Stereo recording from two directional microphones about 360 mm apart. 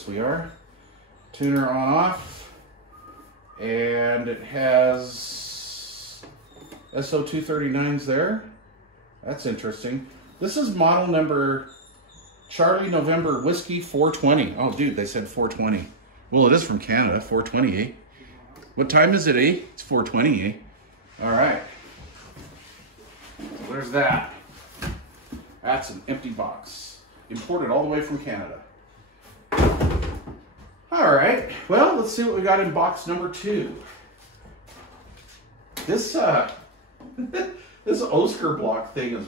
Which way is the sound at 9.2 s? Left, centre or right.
Centre.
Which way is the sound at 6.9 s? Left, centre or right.
Centre.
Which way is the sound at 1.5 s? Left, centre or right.
Centre.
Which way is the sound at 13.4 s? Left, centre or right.
Centre.